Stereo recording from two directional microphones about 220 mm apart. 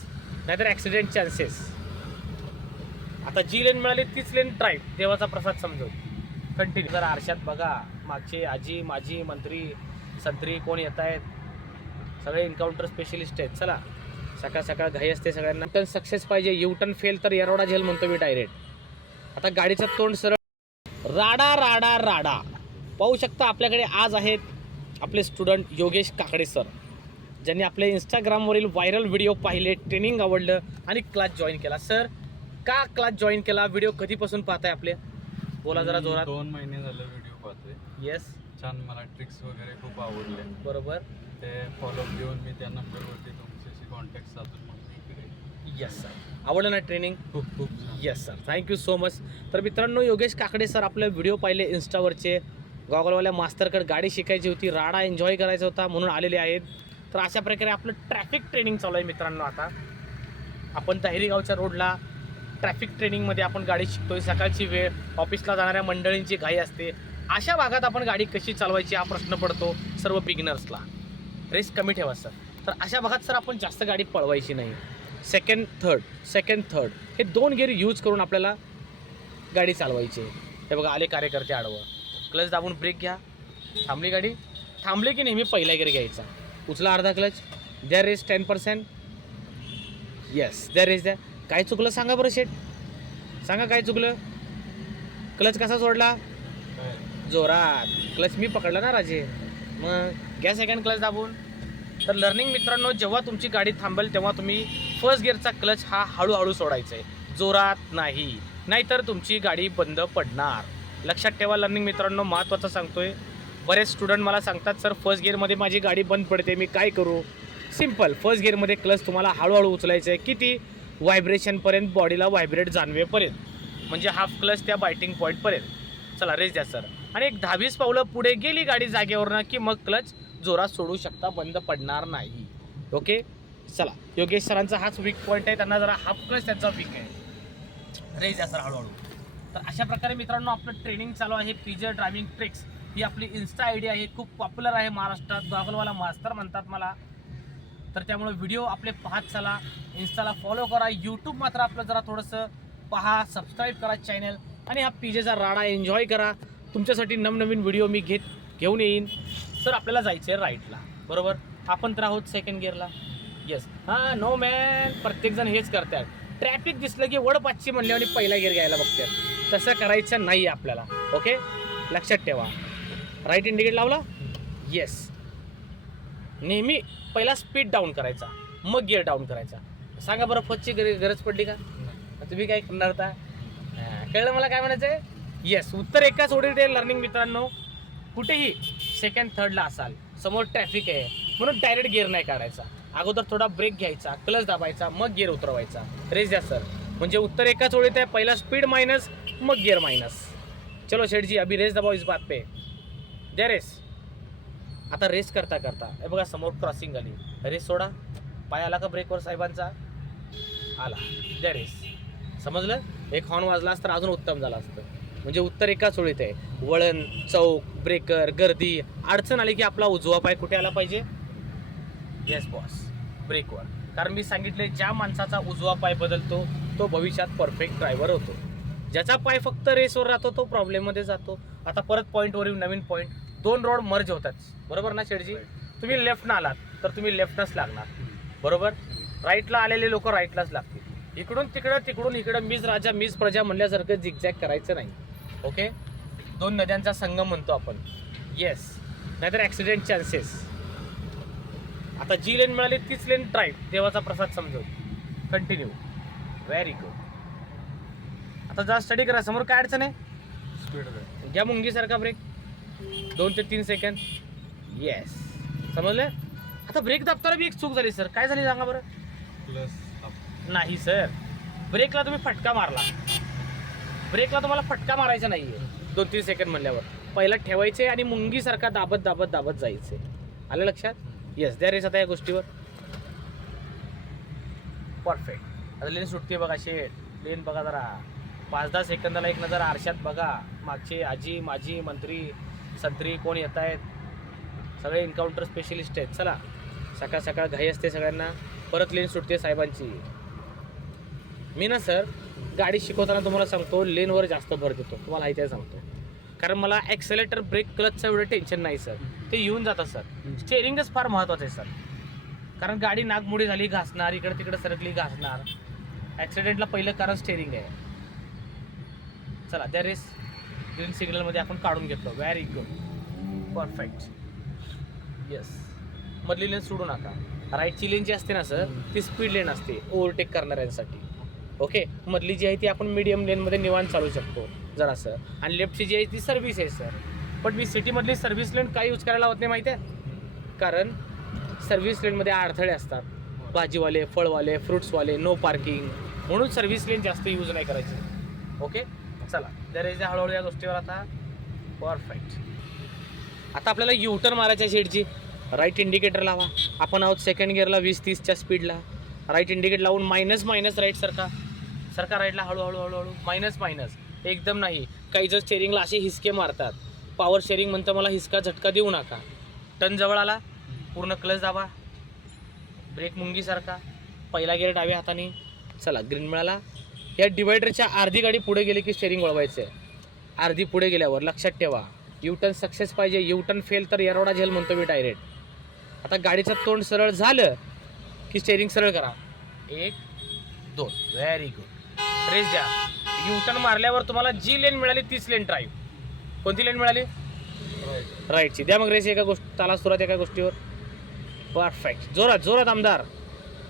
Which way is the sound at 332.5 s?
35° right (ahead or behind).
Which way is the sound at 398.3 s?
40° right (ahead or behind).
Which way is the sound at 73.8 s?
40° right (ahead or behind).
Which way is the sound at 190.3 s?
35° right (ahead or behind).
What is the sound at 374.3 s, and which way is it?
Speech, 25° right (ahead or behind).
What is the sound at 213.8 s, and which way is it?
A man's voice, 50° right (ahead or behind).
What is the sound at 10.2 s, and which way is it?
Speech, 25° right (ahead or behind).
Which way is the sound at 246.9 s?
50° right (ahead or behind).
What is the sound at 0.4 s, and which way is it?
Speech, 45° right (ahead or behind).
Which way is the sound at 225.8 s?
25° right (ahead or behind).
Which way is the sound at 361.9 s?
5° right (ahead or behind).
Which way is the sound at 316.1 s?
30° right (ahead or behind).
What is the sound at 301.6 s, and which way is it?
A man's voice, 45° right (ahead or behind).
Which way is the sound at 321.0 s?
30° right (ahead or behind).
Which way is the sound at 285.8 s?
20° right (ahead or behind).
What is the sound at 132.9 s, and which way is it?
Speech, 45° right (ahead or behind).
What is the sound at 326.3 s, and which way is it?
Speech, 20° right (ahead or behind).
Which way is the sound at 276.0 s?
55° right (ahead or behind).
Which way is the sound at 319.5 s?
30° right (ahead or behind).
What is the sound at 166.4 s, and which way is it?
Speech, 30° right (ahead or behind).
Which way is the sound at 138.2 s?
50° right (ahead or behind).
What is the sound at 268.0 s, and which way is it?
Speech, 20° right (ahead or behind).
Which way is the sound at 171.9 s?
40° right (ahead or behind).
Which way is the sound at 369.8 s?
10° right (ahead or behind).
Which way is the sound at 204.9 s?
45° right (ahead or behind).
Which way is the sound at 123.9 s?
5° right (ahead or behind).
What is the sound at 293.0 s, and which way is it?
Speech, 25° right (ahead or behind).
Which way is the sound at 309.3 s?
30° right (ahead or behind).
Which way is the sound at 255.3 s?
15° right (ahead or behind).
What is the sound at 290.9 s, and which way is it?
Speech, 30° right (ahead or behind).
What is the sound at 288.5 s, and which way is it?
Speech, 25° right (ahead or behind).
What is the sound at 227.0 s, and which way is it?
A man's voice, 50° right (ahead or behind).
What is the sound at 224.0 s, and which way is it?
Speech, 15° right (ahead or behind).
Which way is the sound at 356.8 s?
40° right (ahead or behind).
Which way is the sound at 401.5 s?
40° right (ahead or behind).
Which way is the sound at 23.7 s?
30° right (ahead or behind).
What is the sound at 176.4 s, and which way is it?
Speech, 35° right (ahead or behind).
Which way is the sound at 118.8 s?
40° right (ahead or behind).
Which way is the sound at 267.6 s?
30° right (ahead or behind).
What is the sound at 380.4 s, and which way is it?
Speech, 45° right (ahead or behind).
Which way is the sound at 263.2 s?
45° right (ahead or behind).